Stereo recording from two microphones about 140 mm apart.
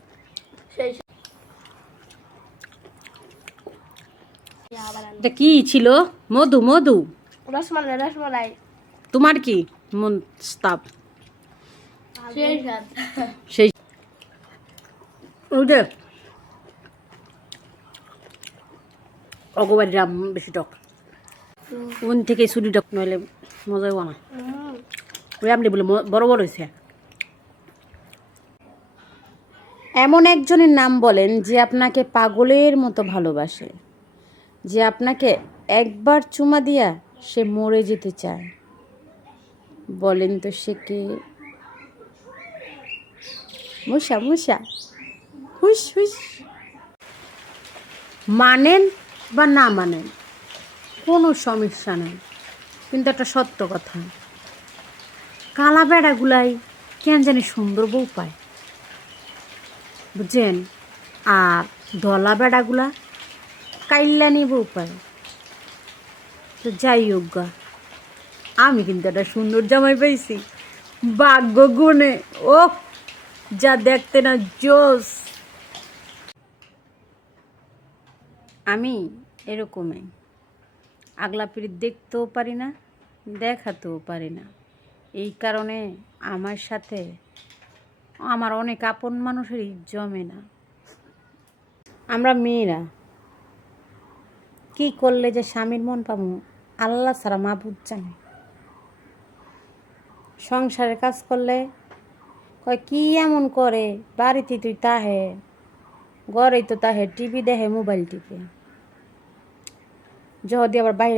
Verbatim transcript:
এটা কি ছিল? মধু মধু রসমালাই রসমালাই। তোমার কি মন স্তাব? সেই ওদের অগবাড়ির আম বেশি টক, ওন থেকে ছুরি টক নইলে মজা হবো না। ওই আমলি বলে বড় বড় হয়েছে। এমন একজনের নাম বলেন যে আপনাকে পাগলের মতো ভালোবাসে, যে আপনাকে একবার চুমা দিয়া সে মরে যেতে চায়। বলেন তো সে কে? মশা মশা হুস হুস। মানেন বা না মানেন কোনো সমস্যা নেই, কিন্তু একটা সত্য কথা, কালা বেড়াগুলাই কেন জানি সুন্দর বউ পায়, বুঝছেন? আর ধলা বেড়াগুলা কাইল্লানি বউ পায়। তো যাই হোক গা, আমি কিন্তু একটা সুন্দর জামাই পাইছি ভাগ্য গুণে। ও যা দেখতে না জোস। আমি এরকমই, আগলা পিড়ি দেখতেও পারি না, দেখাতেও পারি না। এই কারণে আমার সাথে আমার অনেক আপন মানুষেরই জমে না। আমরা মেয়েরা কি করলে যে স্বামীর মন পাবো আল্লাহ ছাড়া মাবুদ জানে। সংসারের কাজ করলে কয় কি এমন করে, বাড়িতে তুই তাহে, ঘরেই তো তাহে, টিভি দেখে, মোবাইল টিপে, যদি আবার বাইরে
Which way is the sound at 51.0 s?
25° left (ahead or behind).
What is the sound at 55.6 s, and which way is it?
Speech, 15° left (ahead or behind).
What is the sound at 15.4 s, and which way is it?
Speech, 20° left (ahead or behind).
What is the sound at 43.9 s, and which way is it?
A woman's voice, 30° left (ahead or behind).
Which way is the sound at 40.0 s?
25° left (ahead or behind).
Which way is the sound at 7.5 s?
20° left (ahead or behind).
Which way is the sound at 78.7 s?
10° left (ahead or behind).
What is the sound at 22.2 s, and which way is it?
Speech, centre (ahead or behind).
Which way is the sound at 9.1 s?
Centre (ahead or behind).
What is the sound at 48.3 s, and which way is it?
Speech, 20° left (ahead or behind).